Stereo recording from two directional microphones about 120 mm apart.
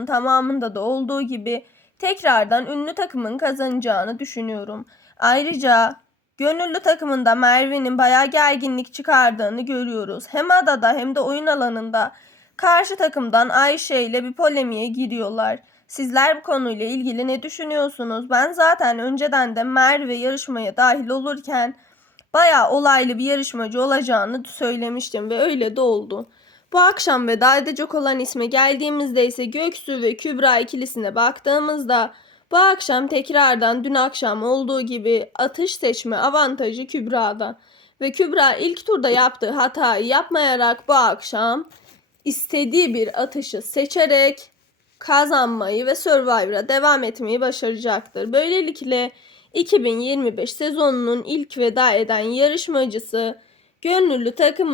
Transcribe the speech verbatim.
tamamında da olduğu gibi tekrardan ünlü takımın kazanacağını düşünüyorum. Ayrıca gönüllü takımında Merve'nin bayağı gerginlik çıkardığını görüyoruz. Hem adada hem de oyun alanında karşı takımdan Ayşe ile bir polemiğe giriyorlar. Sizler bu konuyla ilgili ne düşünüyorsunuz? Ben zaten önceden de Merve yarışmaya dahil olurken bayağı olaylı bir yarışmacı olacağını söylemiştim ve öyle de oldu. Bu akşam veda edecek olan isme geldiğimizde ise Göksu ve Kübra ikilisine baktığımızda bu akşam tekrardan dün akşam olduğu gibi atış seçme avantajı Kübra'da. Ve Kübra ilk turda yaptığı hatayı yapmayarak bu akşam istediği bir atışı seçerek kazanmayı ve Survivor'a devam etmeyi başaracaktır. Böylelikle iki bin yirmi beş sezonunun ilk veda eden yarışmacısı gönüllü takımı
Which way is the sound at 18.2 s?
25° left (ahead or behind).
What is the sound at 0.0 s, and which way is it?
A woman's voice, 25° left (ahead or behind).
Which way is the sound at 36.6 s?
40° left (ahead or behind).